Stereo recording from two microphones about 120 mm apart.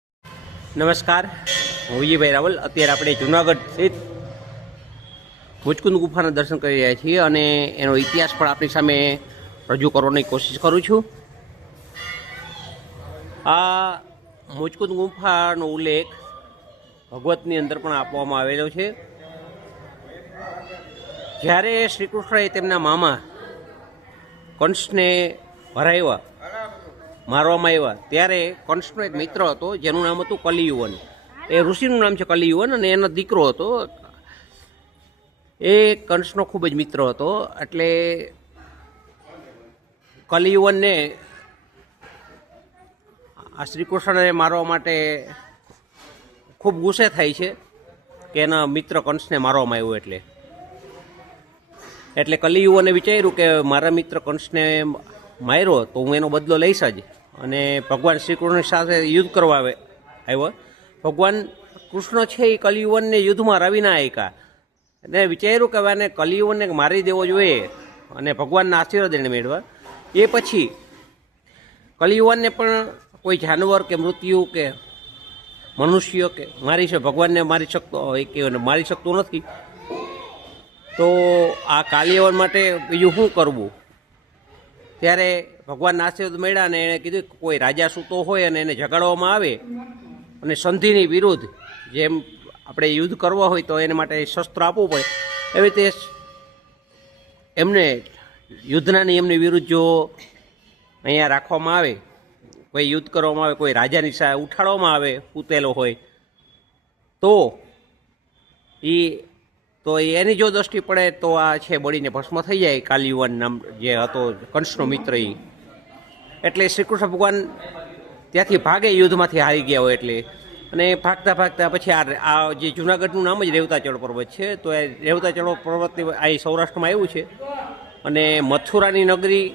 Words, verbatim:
નમસ્કાર, હું વિજયભાઈ રાવલ. અત્યારે આપણે જૂનાગઢ સ્થિત ભૂચકુંદ ગુફાના દર્શન કરી રહ્યા છીએ અને એનો ઇતિહાસ પણ આપણી સામે રજૂ કરવાની કોશિશ કરું છું. આ ભૂચકુંદ ગુફાનો ઉલ્લેખ ભગવતની અંદર પણ આપવામાં આવેલો છે. જ્યારે શ્રી કૃષ્ણએ તેમના મામા કંસને હરાવ્યા, મારવામાં આવ્યા, ત્યારે કંસનો એક મિત્ર હતો જેનું નામ હતું કલિયુવન. એ ઋષિનું નામ છે કલિયુવન અને એનો દીકરો હતો. એ કંસનો ખૂબ જ મિત્ર હતો. એટલે કલિયુવનને આ શ્રી કૃષ્ણને મારવા માટે ખૂબ ગુસ્સે થાય છે કે એના મિત્ર કંસને મારવામાં આવ્યો. એટલે એટલે કલિયુવને વિચાર્યું કે મારા મિત્ર કંસને માર્યો તો હું એનો બદલો લઈશ જ. અને ભગવાન શ્રી કૃષ્ણ સાથે યુદ્ધ કરવા આવ્યો. ભગવાન કૃષ્ણ છે એ કલિયુવનને યુદ્ધમાં હરાવી ના આવ્યા. અને વિચાર્યું કે હવે આને કલિયુવનને મારી દેવો જોઈએ અને ભગવાનના આશીર્વાદ એને મેળવા. એ પછી કલિયુવનને પણ કોઈ જાનવર કે મૃત્યુ કે મનુષ્ય કે મારી છે ભગવાનને મારી શકતો હોય કે મારી શકતું નથી. તો આ કલિયુવન માટે બીજું શું કરવું? ત્યારે ભગવાનના આશીર્વાદ મળ્યા અને એણે કીધું કે કોઈ રાજા સૂતો હોય અને એને જગાડવામાં આવે અને સંધિની વિરુદ્ધ જેમ આપણે યુદ્ધ કરવા હોય તો એને માટે શસ્ત્ર આપવું પડે, એવી રીતે એમને યુદ્ધના નિયમની વિરુદ્ધ જો અહીંયા રાખવામાં આવે, કોઈ યુદ્ધ કરવામાં આવે, કોઈ રાજાની સા ઉઠાડવામાં આવે પૂતેલો હોય તો એ તો એની જો દ્રષ્ટિ પડે તો આ છે બળીને ભસ્મ થઈ જાય. કલિયુવન નામ જે હતો કંસનો મિત્ર એ. એટલે શ્રી કૃષ્ણ ભગવાન ત્યાંથી ભાગે, યુદ્ધમાંથી હારી ગયા હોય એટલે. અને ભાગતા ભાગતા પછી આ આ જે જૂનાગઢનું નામ જ રેવતાચળ પર્વત છે. તો એ રેવતાચળ પર્વતની અહીં સૌરાષ્ટ્રમાં આવ્યું છે. અને મથુરાની નગરી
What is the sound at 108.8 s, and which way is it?
A man's voice, 40° right (ahead or behind).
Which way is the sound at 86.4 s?
40° right (ahead or behind).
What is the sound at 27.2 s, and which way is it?
A man's voice, 30° right (ahead or behind).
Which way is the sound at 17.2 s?
40° right (ahead or behind).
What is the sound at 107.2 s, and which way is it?
Speech, 40° right (ahead or behind).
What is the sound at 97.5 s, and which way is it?
Speech, 30° right (ahead or behind).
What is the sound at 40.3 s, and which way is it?
A man's voice, 35° right (ahead or behind).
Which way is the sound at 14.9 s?
30° right (ahead or behind).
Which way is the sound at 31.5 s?
65° right (ahead or behind).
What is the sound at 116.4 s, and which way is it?
A man's voice, 35° right (ahead or behind).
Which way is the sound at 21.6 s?
30° right (ahead or behind).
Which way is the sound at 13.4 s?
40° right (ahead or behind).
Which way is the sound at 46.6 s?
40° right (ahead or behind).